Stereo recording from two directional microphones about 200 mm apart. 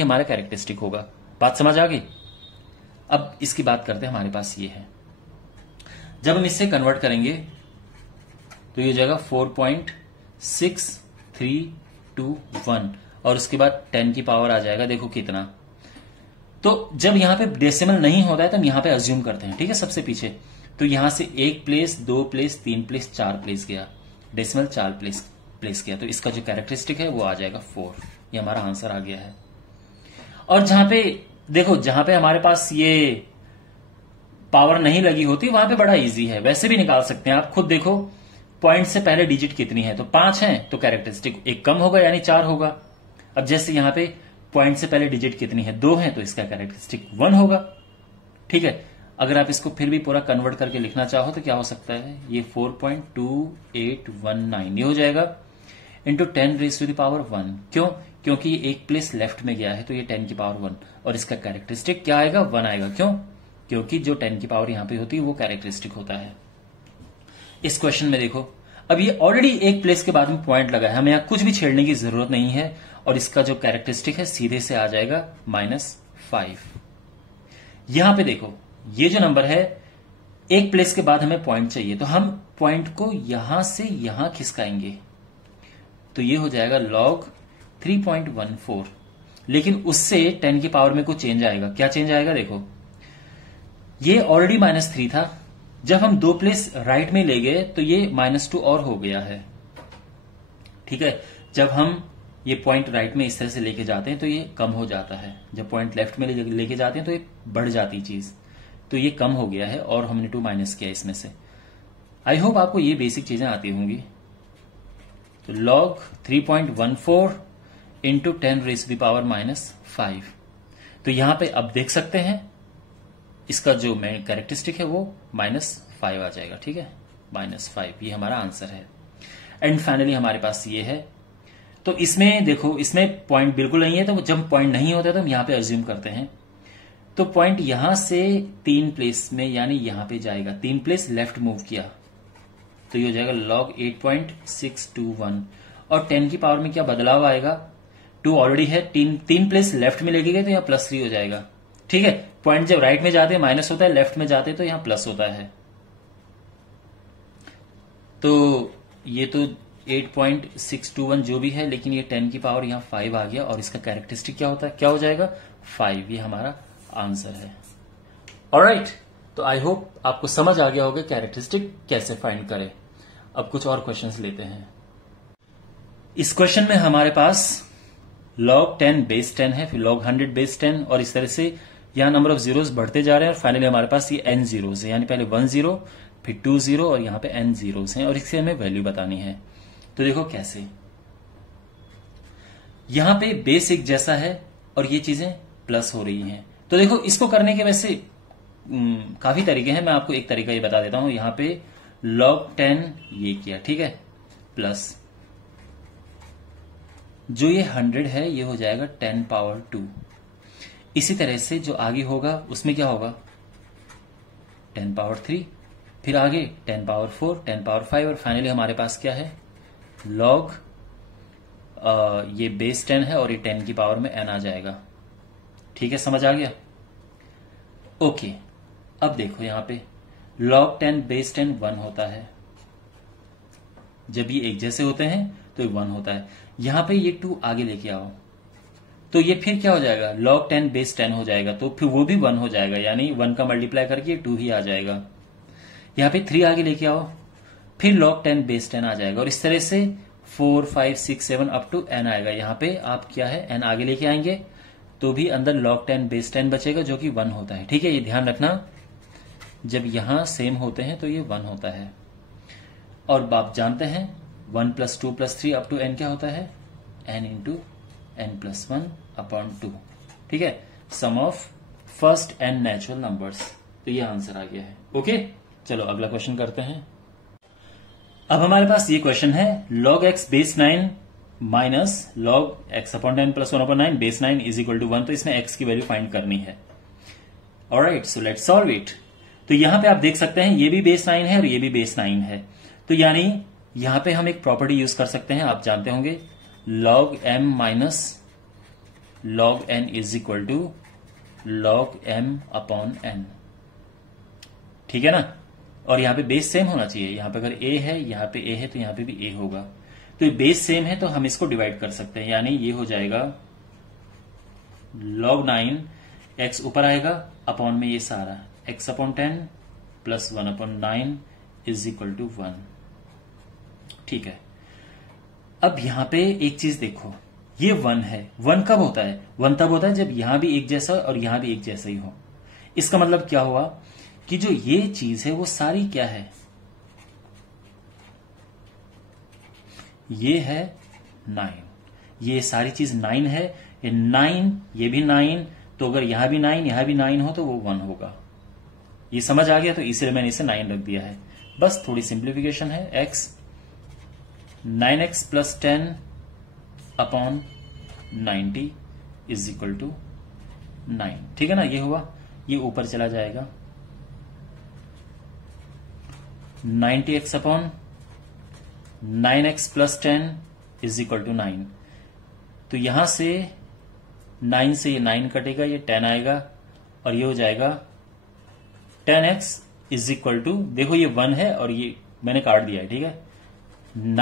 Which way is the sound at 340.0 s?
45° left (ahead or behind).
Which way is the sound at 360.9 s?
40° left (ahead or behind).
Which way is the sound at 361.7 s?
40° left (ahead or behind).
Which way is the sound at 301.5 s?
50° left (ahead or behind).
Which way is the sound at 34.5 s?
45° left (ahead or behind).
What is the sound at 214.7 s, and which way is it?
Speech, 55° left (ahead or behind).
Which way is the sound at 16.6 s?
55° left (ahead or behind).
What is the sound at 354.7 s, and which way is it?
Speech, 45° left (ahead or behind).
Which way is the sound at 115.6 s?
50° left (ahead or behind).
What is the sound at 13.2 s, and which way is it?
Speech, 50° left (ahead or behind).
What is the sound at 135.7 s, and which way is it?
Speech, 50° left (ahead or behind).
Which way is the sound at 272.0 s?
40° left (ahead or behind).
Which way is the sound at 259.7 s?
50° left (ahead or behind).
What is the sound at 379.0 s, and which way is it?
A man's voice, 40° left (ahead or behind).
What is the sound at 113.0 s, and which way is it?
Speech, 50° left (ahead or behind).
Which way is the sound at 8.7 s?
55° left (ahead or behind).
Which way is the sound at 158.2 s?
50° left (ahead or behind).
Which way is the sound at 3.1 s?
50° left (ahead or behind).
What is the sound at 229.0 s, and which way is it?
Speech, 55° left (ahead or behind).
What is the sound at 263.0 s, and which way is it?
Speech, 50° left (ahead or behind).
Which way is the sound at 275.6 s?
40° left (ahead or behind).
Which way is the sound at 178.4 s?
50° left (ahead or behind).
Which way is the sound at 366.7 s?
40° left (ahead or behind).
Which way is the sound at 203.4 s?
50° left (ahead or behind).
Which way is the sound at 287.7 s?
45° left (ahead or behind).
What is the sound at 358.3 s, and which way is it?
Speech, 45° left (ahead or behind).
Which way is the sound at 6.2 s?
55° left (ahead or behind).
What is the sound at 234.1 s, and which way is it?
Speech, 50° left (ahead or behind).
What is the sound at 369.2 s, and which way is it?
Speech, 45° left (ahead or behind).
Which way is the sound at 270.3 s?
50° left (ahead or behind).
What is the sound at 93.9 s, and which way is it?
Speech, 50° left (ahead or behind).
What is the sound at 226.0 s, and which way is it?
Speech, 50° left (ahead or behind).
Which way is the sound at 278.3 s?
40° left (ahead or behind).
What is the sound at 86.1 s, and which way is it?
Speech, 50° left (ahead or behind).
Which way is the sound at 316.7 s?
45° left (ahead or behind).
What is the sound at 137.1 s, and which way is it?
Speech, 50° left (ahead or behind).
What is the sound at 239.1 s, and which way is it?
Speech, 50° left (ahead or behind).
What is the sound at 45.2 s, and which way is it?
Speech, 50° left (ahead or behind).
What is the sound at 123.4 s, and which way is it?
Speech, 45° left (ahead or behind).